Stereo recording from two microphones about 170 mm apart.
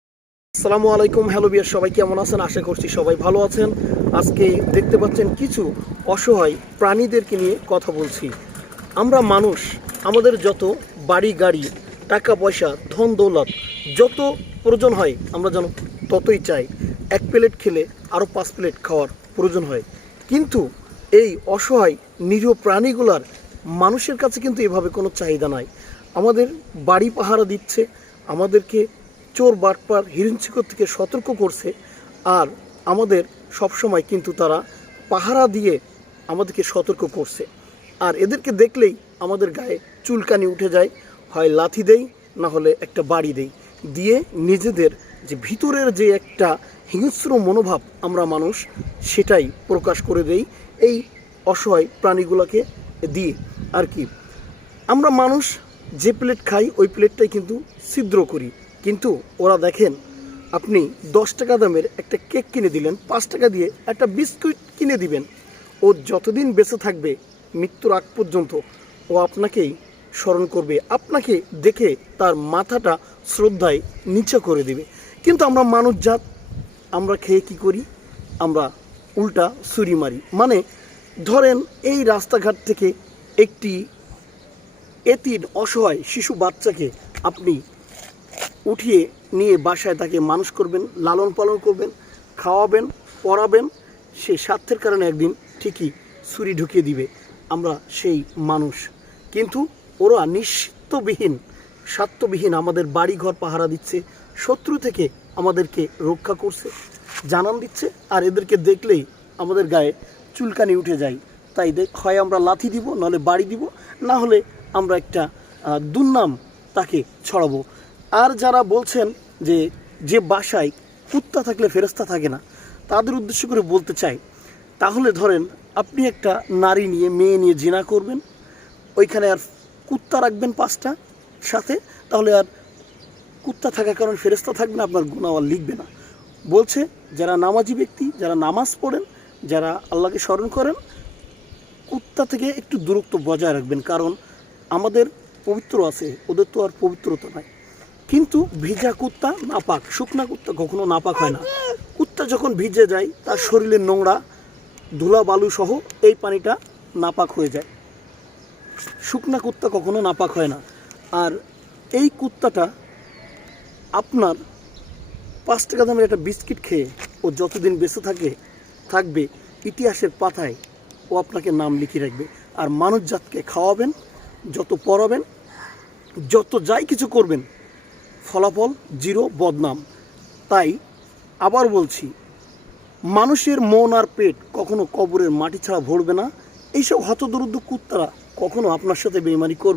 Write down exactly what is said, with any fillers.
আসসালামু আলাইকুম, হ্যালো বিয়ার, সবাই কেমন আছেন? আশা করছি সবাই ভালো আছেন। আজকে দেখতে পাচ্ছেন কিছু অসহায় প্রাণীদেরকে নিয়ে কথা বলছি। আমরা মানুষ, আমাদের যত বাড়ি গাড়ি, টাকা পয়সা, ধন দৌলত যত প্রয়োজন হয় আমরা যেন ততই চাই। এক প্লেট খেলে আরও পাঁচ প্লেট খাওয়ার প্রয়োজন হয়, কিন্তু এই অসহায় নিরীহ প্রাণীগুলার মানুষের কাছে কিন্তু এভাবে কোনো চাহিদা নাই। আমাদের বাড়ি পাহারা দিচ্ছে, আমাদেরকে চোর বাটপার হিরিঞ্চিকর থেকে সতর্ক করছে, আর আমাদের সবসময় কিন্তু তারা পাহারা দিয়ে আমাদেরকে সতর্ক করছে। আর এদেরকে দেখলেই আমাদের গায়ে চুলকানি উঠে যায়, হয় লাথি দেই না হলে একটা বাড়ি দেই, দিয়ে নিজেদের যে ভিতরের যে একটা হিংস্র মনোভাব আমরা মানুষ সেটাই প্রকাশ করে দেই এই অসহায় প্রাণীগুলোকে দিয়ে আর কি। আমরা মানুষ যে প্লেট খাই ওই প্লেটটাই কিন্তু ছিদ্র করি, কিন্তু ওরা দেখেন আপনি দশ টাকা দামের একটা কেক কিনে দিলেন, পাঁচ টাকা দিয়ে একটা বিস্কুট কিনে দিবেন, ও যতদিন বেঁচে থাকবে মৃত্যুর আগ পর্যন্ত ও আপনাকেই স্মরণ করবে, আপনাকে দেখে তার মাথাটা শ্রদ্ধায় নিচে করে দেবে। কিন্তু আমরা মানুষ জাত, আমরা খেয়ে কি করি? আমরা উল্টা ছুরি মারি। মানে ধরেন এই রাস্তাঘাট থেকে একটি এতিম অসহায় শিশু বাচ্চাকে আপনি উঠিয়ে নিয়ে বাসায় তাকে মানুষ করবেন, লালন পালন করবেন, খাওয়াবেন, পড়াবেন, সে স্বার্থের কারণে একদিন ঠিকই ছুরি ঢুকিয়ে দিবে। আমরা সেই মানুষ, কিন্তু ওরা নিঃস্বার্থবিহীন স্বার্থবিহীন আমাদের বাড়িঘর পাহারা দিচ্ছে, শত্রু থেকে আমাদেরকে রক্ষা করছে, জানান দিচ্ছে। আর এদেরকে দেখলেই আমাদের গায়ে চুলকানি উঠে যায়। তাই দেখ, হয় আমরা লাথি দিব, নাহলে বাড়ি দিব, না হলে আমরা একটা দুর্নাম তাকে ছড়াবো। আর যারা বলছেন যে যে বাসায় কুত্তা থাকলে ফেরেশতা থাকে না, তাদের উদ্দেশ্য করে বলতে চাই, তাহলে ধরেন আপনি একটা নারী নিয়ে মেয়ে নিয়ে জিনা করবেন, ওইখানে আর কুত্তা রাখবেন পাঁচটা সাথে, তাহলে আর কুত্তা থাকার কারণে ফেরেশতা থাকবে না, আপনার গুনাহ আর লিখবে না। বলছে যারা নামাজি ব্যক্তি, যারা নামাজ পড়েন, যারা আল্লাহকে স্মরণ করেন, কুত্তা থেকে একটু দূরত্ব বজায় রাখবেন, কারণ আমাদের পবিত্র আছে, ওদের তো আর পবিত্রতা নাই। কিন্তু ভিজা কুত্তা নাপাক, শুকনা কুত্তা কখনো নাপাক হয় না। কুত্তা যখন ভিজে যায় তার শরীরের নোংরা ধুলা বালু সহ এই পানিটা নাপাক হয়ে যায়, শুকনা কুত্তা কখনো নাপাক হয় না। আর এই কুত্তাটা আপনার পাঁচ টাকা দামের একটা বিস্কিট খেয়ে ও যতদিন বেঁচে থাকে থাকবে ইতিহাসের পাতায় ও আপনাকে নাম লিখিয়ে রাখবে। আর মানুষ জাতকে খাওয়াবেন, যত পড়াবেন, যত যাই কিছু করবেন, ফলাফল জিরো, বদনাম। তাই আবার বলছি, মানুষের মন আর পেট কখনো কবরের মাটি ছাড়া ভরবে না। এইসব হতদরিদ্র কুত্তারা কখনো আপনার সাথে বেইমানি করবে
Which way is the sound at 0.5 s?
5° right (ahead or behind).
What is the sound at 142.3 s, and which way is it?
Speech, 10° right (ahead or behind).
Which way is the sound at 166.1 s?
15° right (ahead or behind).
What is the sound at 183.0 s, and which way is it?
Speech, 10° right (ahead or behind).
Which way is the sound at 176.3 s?
10° right (ahead or behind).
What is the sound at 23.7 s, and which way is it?
A man's voice, 10° right (ahead or behind).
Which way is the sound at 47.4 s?
15° right (ahead or behind).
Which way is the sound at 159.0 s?
15° right (ahead or behind).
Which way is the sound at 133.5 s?
10° right (ahead or behind).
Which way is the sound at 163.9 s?
10° right (ahead or behind).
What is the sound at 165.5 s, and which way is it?
Speech, 15° right (ahead or behind).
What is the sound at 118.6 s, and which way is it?
A man's voice, 10° right (ahead or behind).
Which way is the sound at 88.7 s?
10° right (ahead or behind).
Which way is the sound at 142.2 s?
10° right (ahead or behind).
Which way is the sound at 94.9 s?
10° right (ahead or behind).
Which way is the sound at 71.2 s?
10° right (ahead or behind).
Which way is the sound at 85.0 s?
10° right (ahead or behind).